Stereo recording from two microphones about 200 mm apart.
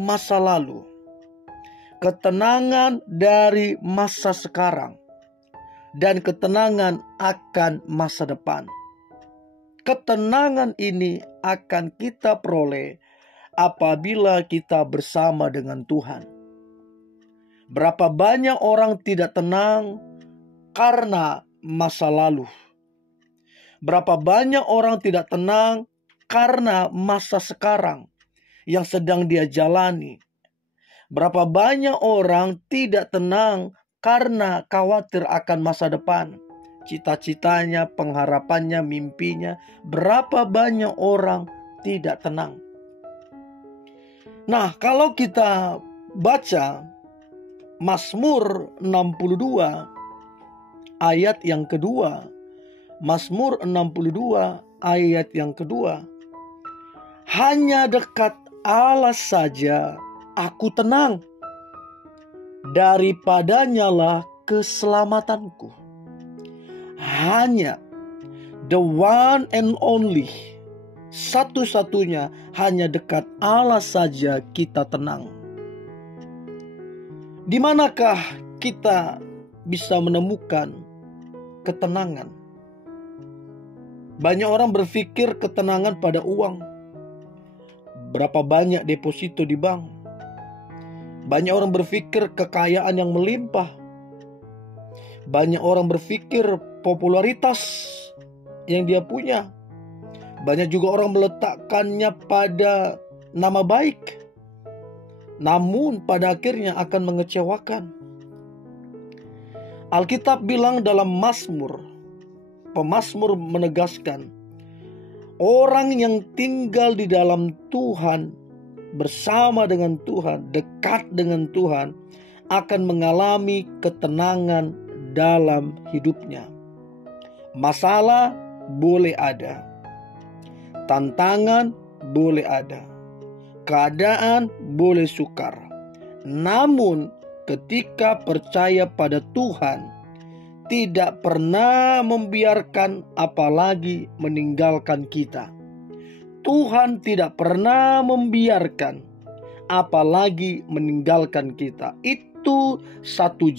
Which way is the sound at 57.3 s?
30° left (ahead or behind).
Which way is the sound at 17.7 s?
30° left (ahead or behind).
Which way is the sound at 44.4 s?
30° left (ahead or behind).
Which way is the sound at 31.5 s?
30° left (ahead or behind).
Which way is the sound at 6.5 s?
30° left (ahead or behind).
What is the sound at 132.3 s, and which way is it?
Speech, 35° left (ahead or behind).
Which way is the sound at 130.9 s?
30° left (ahead or behind).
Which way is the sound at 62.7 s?
35° left (ahead or behind).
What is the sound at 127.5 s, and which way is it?
Speech, 30° left (ahead or behind).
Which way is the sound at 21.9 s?
25° left (ahead or behind).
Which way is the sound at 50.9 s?
30° left (ahead or behind).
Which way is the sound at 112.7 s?
30° left (ahead or behind).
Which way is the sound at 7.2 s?
20° left (ahead or behind).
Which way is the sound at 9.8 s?
30° left (ahead or behind).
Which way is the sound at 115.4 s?
30° left (ahead or behind).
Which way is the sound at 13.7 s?
30° left (ahead or behind).